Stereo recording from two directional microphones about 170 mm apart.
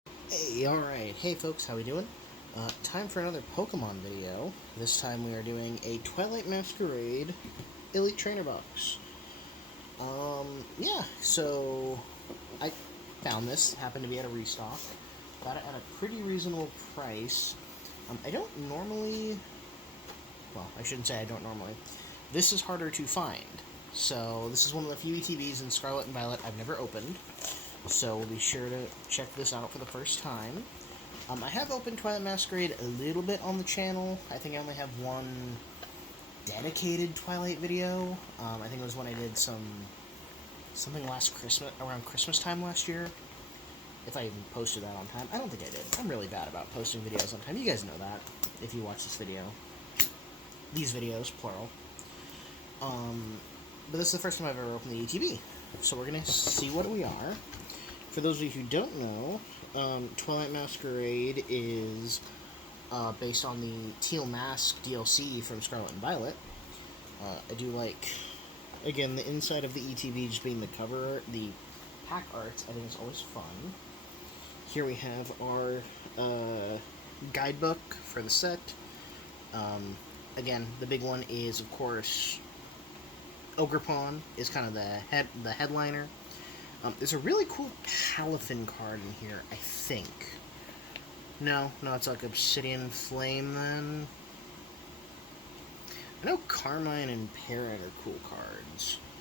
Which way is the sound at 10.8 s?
15° left (ahead or behind).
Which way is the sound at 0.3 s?
60° left (ahead or behind).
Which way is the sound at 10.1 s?
30° left (ahead or behind).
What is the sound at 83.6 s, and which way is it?
Speech, 75° left (ahead or behind).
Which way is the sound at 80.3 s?
65° left (ahead or behind).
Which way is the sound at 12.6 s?
25° left (ahead or behind).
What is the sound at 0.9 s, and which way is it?
Speech, 30° left (ahead or behind).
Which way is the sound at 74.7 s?
55° left (ahead or behind).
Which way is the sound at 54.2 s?
15° left (ahead or behind).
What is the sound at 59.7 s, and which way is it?
Speech, 55° left (ahead or behind).